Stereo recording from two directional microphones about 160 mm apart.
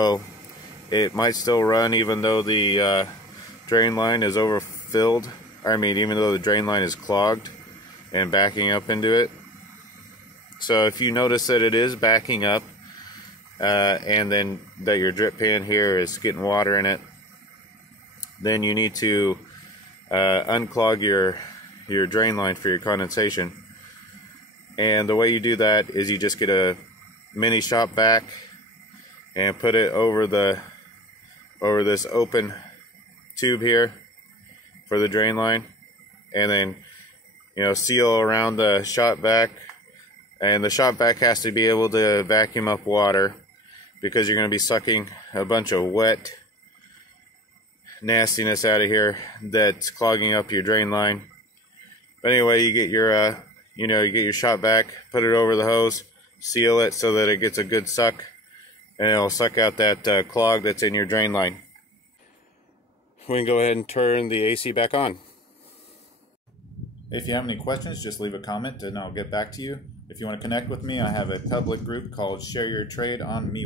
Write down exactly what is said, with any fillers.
So it might still run even though the uh, drain line is overfilled. I mean, even though the drain line is clogged and backing up into it. So if you notice that it is backing up uh, and then that your drip pan here is getting water in it, then you need to uh, unclog your your drain line for your condensation. And the way you do that is you just get a mini shop vac and put it over the over this open tube here for the drain line, and then you know seal around the shop vac. And the shop vac has to be able to vacuum up water, because you're going to be sucking a bunch of wet nastiness out of here that's clogging up your drain line. But anyway, you get your uh, you know you get your shop vac, put it over the hose, seal it so that it gets a good suck, and it'll suck out that uh, clog that's in your drain line. We can go ahead and turn the A C back on. If you have any questions, just leave a comment and I'll get back to you. If you want to connect with me, I have a public group called Share Your Trade on Me.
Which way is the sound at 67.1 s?
25° left (ahead or behind).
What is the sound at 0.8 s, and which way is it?
Speech, 25° left (ahead or behind).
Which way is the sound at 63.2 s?
40° left (ahead or behind).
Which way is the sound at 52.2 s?
25° left (ahead or behind).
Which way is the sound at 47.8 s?
25° left (ahead or behind).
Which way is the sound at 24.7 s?
25° left (ahead or behind).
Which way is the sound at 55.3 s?
25° left (ahead or behind).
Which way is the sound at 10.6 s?
25° left (ahead or behind).